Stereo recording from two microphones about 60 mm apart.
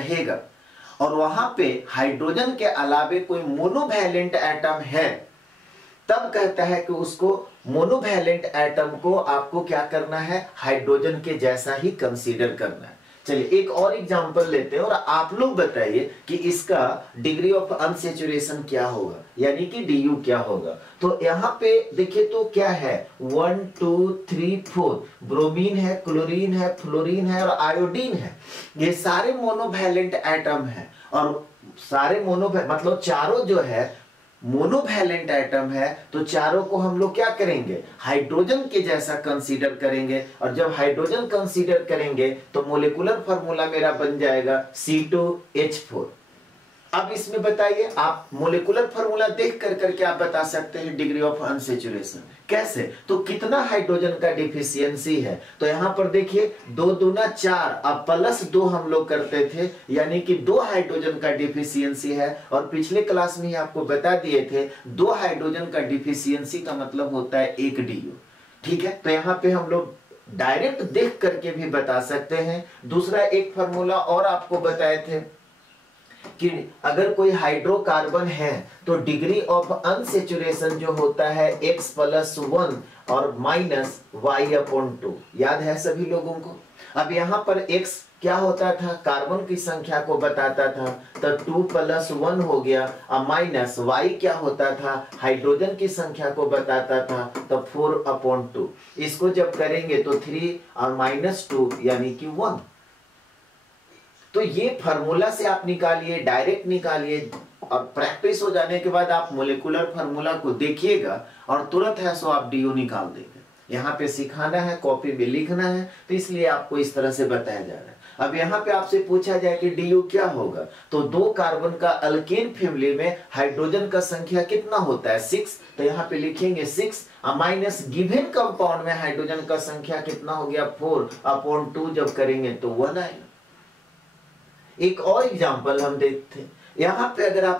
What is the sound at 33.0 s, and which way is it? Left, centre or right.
Speech, centre.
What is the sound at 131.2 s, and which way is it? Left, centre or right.
Speech, centre.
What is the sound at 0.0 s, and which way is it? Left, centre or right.
Speech, centre.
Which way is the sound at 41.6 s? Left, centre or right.
Centre.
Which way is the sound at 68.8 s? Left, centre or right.
Centre.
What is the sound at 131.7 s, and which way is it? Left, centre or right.
Speech, left.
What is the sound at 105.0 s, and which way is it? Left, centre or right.
Speech, centre.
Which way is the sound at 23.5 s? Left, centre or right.
Centre.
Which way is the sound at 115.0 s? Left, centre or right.
Centre.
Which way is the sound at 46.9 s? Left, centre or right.
Centre.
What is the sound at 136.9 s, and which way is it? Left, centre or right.
Speech, left.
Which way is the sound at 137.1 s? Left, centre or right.
Centre.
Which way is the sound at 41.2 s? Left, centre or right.
Centre.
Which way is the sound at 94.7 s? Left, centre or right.
Centre.